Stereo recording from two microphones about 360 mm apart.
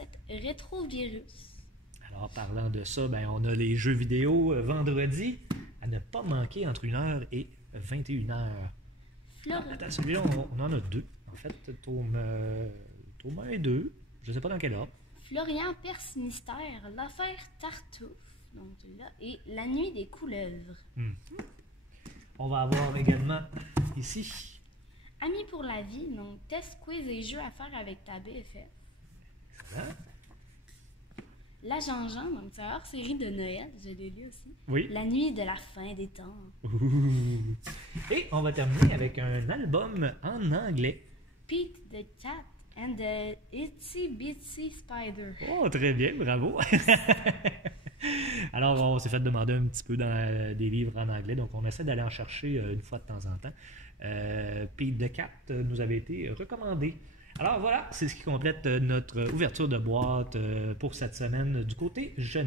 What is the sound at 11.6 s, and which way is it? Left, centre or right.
Speech, right.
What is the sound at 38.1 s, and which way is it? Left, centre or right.
Speech, right.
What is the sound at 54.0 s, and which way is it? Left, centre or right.
Speech, centre.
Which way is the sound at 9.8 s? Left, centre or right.
Centre.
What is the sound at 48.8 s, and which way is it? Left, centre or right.
Speech, centre.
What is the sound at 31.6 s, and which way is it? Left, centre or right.
A woman's voice, centre.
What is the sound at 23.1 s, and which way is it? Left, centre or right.
Speech, centre.